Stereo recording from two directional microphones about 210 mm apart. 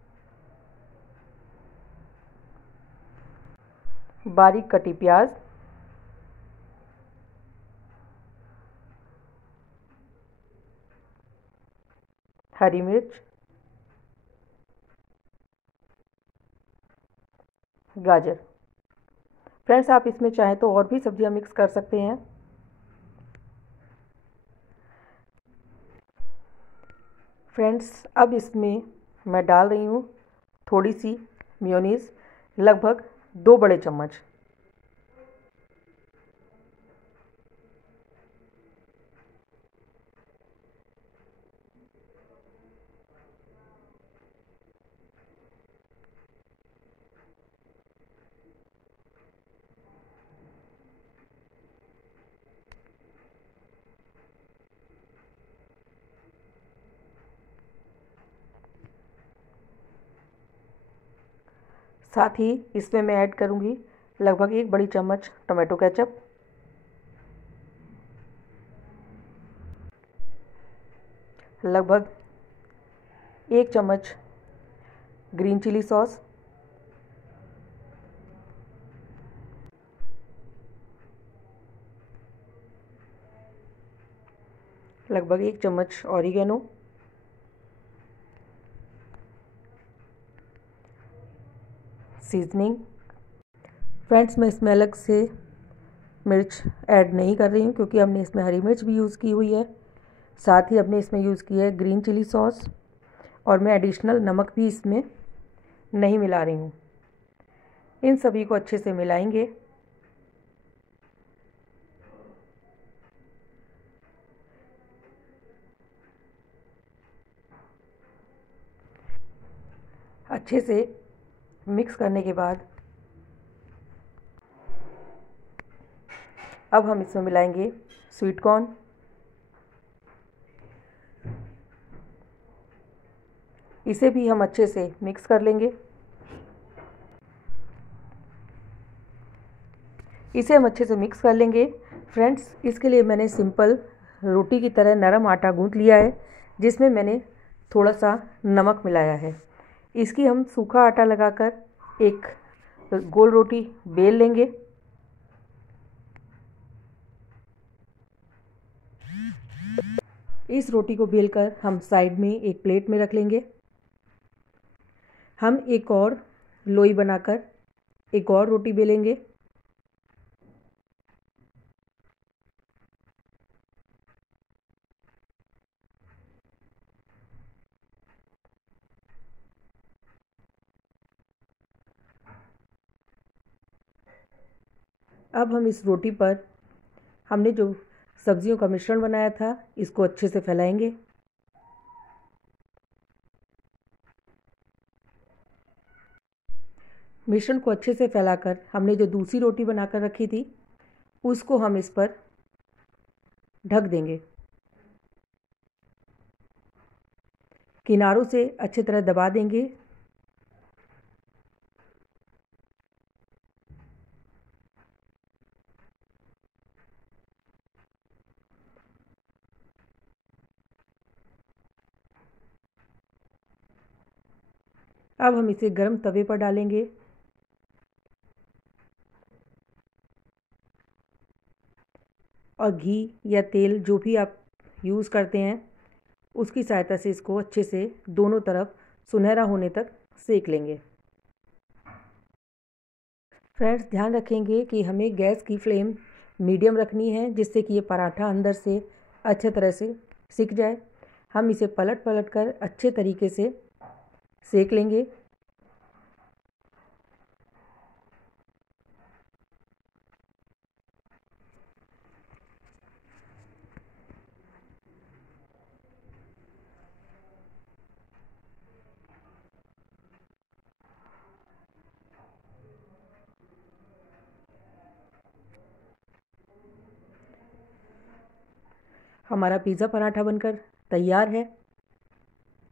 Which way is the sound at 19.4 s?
10° left (ahead or behind).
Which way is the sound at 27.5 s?
10° left (ahead or behind).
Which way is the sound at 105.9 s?
5° left (ahead or behind).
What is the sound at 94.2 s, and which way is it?
A woman's voice, 25° left (ahead or behind).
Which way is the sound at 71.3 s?
5° left (ahead or behind).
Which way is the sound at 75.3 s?
5° left (ahead or behind).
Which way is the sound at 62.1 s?
5° left (ahead or behind).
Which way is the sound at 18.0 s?
10° left (ahead or behind).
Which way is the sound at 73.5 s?
5° left (ahead or behind).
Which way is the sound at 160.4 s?
15° left (ahead or behind).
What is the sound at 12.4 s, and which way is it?
A woman's voice, 10° left (ahead or behind).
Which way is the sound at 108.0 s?
5° left (ahead or behind).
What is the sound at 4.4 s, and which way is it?
A woman's voice, 5° left (ahead or behind).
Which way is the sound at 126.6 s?
10° left (ahead or behind).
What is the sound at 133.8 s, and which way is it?
A woman's voice, 5° left (ahead or behind).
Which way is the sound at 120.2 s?
5° left (ahead or behind).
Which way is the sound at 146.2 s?
20° left (ahead or behind).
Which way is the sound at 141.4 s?
Centre (ahead or behind).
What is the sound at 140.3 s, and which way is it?
A woman's voice, 5° left (ahead or behind).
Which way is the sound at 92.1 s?
10° left (ahead or behind).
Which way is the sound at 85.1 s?
5° left (ahead or behind).